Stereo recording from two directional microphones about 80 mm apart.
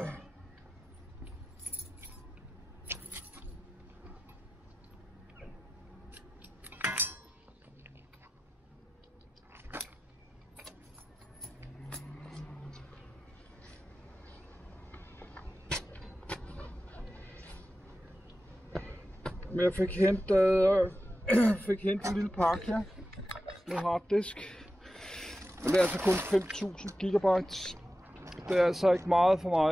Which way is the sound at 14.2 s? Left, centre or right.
Centre.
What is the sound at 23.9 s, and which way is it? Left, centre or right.
Speech, centre.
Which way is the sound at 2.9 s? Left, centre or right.
Right.